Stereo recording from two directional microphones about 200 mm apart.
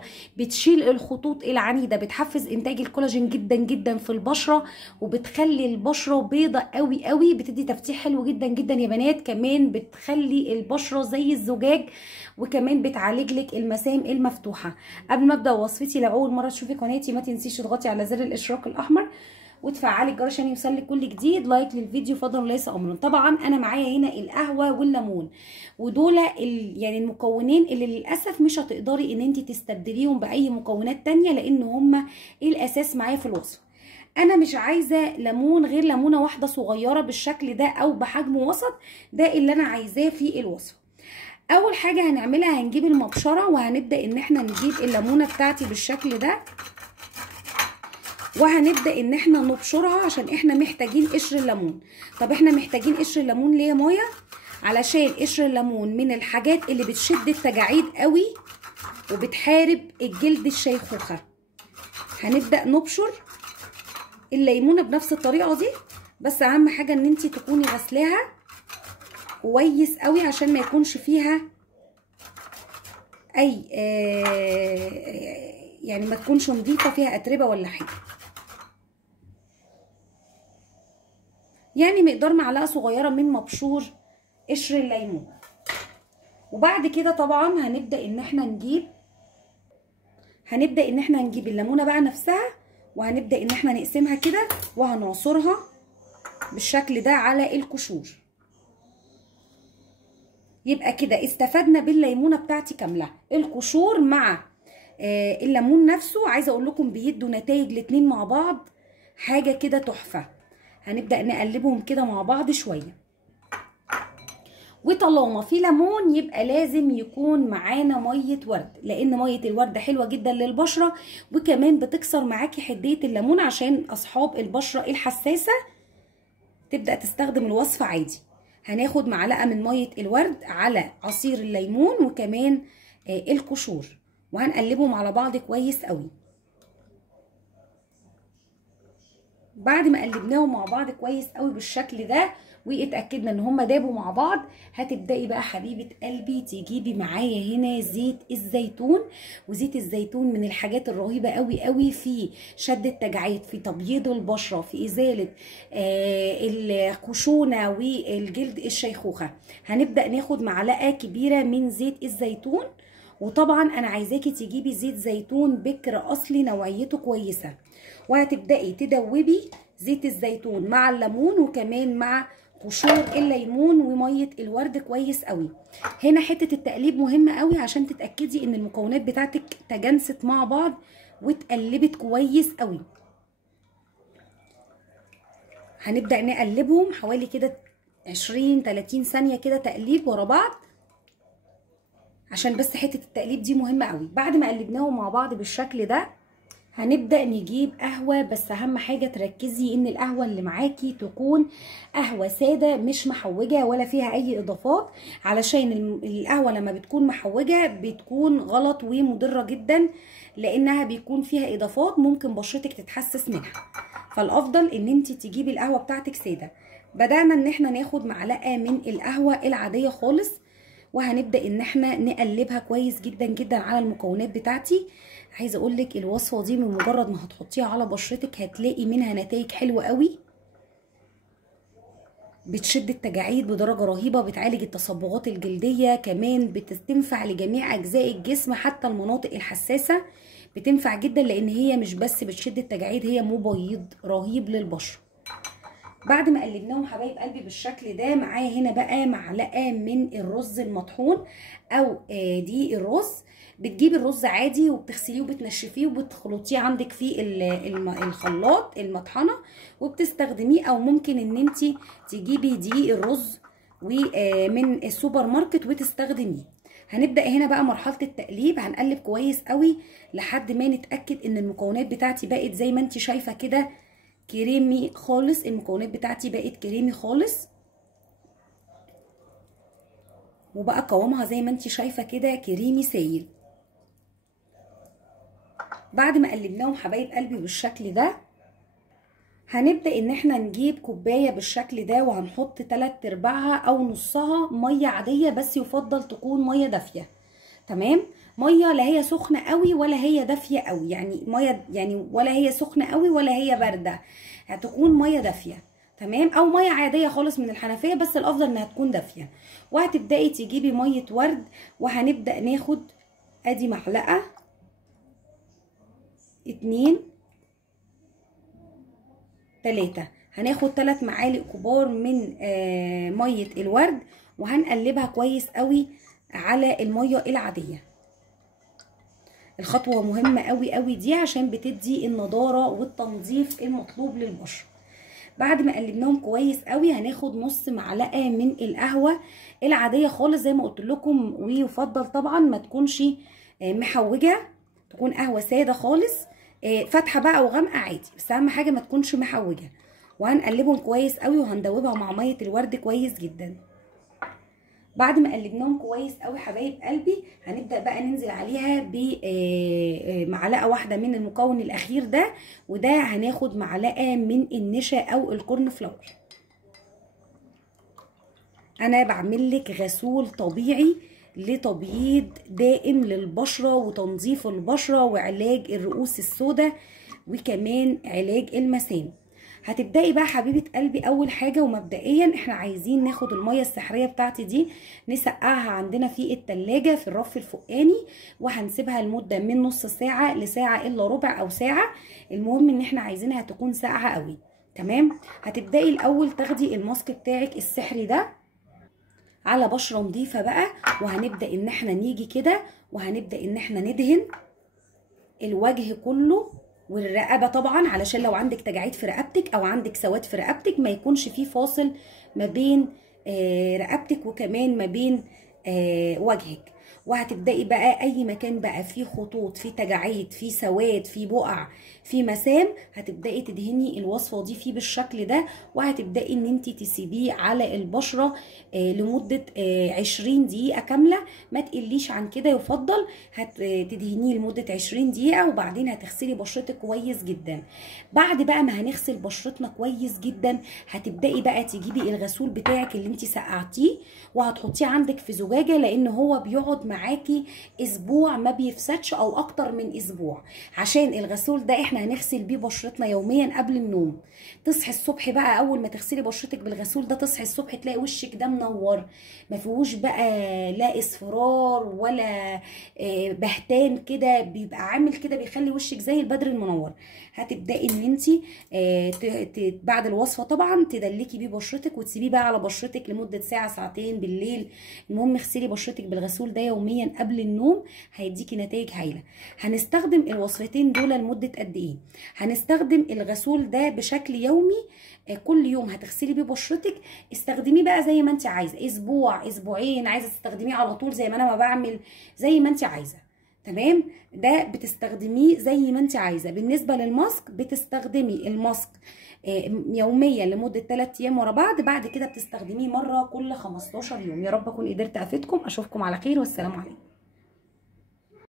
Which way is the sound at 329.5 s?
45° right (ahead or behind).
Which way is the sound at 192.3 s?
50° right (ahead or behind).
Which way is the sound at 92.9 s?
40° right (ahead or behind).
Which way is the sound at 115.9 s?
Centre (ahead or behind).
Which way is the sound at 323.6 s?
40° right (ahead or behind).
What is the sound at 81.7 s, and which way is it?
A woman's voice, 45° right (ahead or behind).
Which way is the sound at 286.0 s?
45° right (ahead or behind).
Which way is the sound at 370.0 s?
40° right (ahead or behind).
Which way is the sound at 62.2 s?
50° right (ahead or behind).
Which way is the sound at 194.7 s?
15° right (ahead or behind).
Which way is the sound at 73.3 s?
50° right (ahead or behind).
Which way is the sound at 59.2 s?
50° right (ahead or behind).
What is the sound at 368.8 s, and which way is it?
A woman's voice, 45° right (ahead or behind).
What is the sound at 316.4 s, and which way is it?
A woman's voice, 35° right (ahead or behind).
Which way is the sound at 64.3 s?
50° right (ahead or behind).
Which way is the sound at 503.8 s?
15° right (ahead or behind).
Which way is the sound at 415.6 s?
40° right (ahead or behind).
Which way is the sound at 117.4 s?
30° right (ahead or behind).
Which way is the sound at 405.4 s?
35° right (ahead or behind).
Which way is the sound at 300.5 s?
40° right (ahead or behind).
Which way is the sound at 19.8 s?
45° right (ahead or behind).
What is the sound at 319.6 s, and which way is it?
A woman's voice, 35° right (ahead or behind).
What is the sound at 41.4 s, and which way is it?
A woman's voice, 45° right (ahead or behind).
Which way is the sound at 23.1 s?
35° right (ahead or behind).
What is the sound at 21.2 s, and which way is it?
A woman's voice, 25° right (ahead or behind).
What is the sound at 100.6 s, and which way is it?
A woman's voice, 45° right (ahead or behind).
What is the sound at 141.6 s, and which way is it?
Speech, 40° right (ahead or behind).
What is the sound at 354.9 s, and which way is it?
A woman's voice, 25° right (ahead or behind).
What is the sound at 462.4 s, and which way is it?
Speech, 40° right (ahead or behind).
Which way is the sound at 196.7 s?
25° right (ahead or behind).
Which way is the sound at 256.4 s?
35° right (ahead or behind).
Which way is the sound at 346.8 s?
45° right (ahead or behind).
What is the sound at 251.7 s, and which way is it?
Speech, 45° right (ahead or behind).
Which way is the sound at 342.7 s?
30° right (ahead or behind).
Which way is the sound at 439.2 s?
35° right (ahead or behind).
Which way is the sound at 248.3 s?
40° right (ahead or behind).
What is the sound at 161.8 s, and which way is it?
A woman's voice, 40° right (ahead or behind).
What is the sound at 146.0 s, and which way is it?
Speech, 35° right (ahead or behind).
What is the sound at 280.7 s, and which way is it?
Speech, 45° right (ahead or behind).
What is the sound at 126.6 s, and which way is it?
A woman's voice, 40° right (ahead or behind).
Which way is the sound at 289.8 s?
30° right (ahead or behind).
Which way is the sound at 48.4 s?
50° right (ahead or behind).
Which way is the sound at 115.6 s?
15° right (ahead or behind).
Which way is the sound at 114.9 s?
35° right (ahead or behind).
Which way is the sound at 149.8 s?
40° right (ahead or behind).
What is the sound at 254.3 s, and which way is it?
Speech, 40° right (ahead or behind).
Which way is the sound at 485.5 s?
45° right (ahead or behind).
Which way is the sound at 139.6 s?
45° right (ahead or behind).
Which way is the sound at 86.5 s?
35° right (ahead or behind).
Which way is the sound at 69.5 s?
50° right (ahead or behind).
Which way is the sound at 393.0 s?
35° right (ahead or behind).